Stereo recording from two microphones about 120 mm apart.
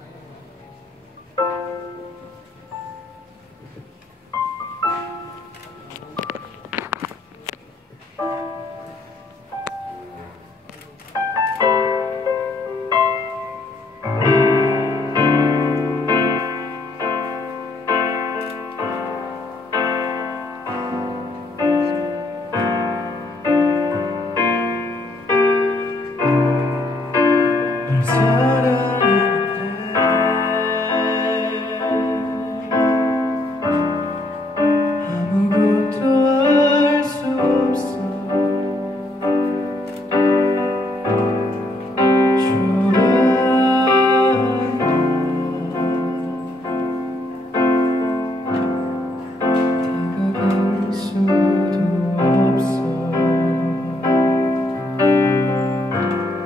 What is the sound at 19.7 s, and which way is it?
Keyboard, 30° right (ahead or behind).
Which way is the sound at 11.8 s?
30° left (ahead or behind).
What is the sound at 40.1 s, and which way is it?
Music, 30° right (ahead or behind).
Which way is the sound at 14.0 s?
30° right (ahead or behind).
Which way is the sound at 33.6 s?
35° right (ahead or behind).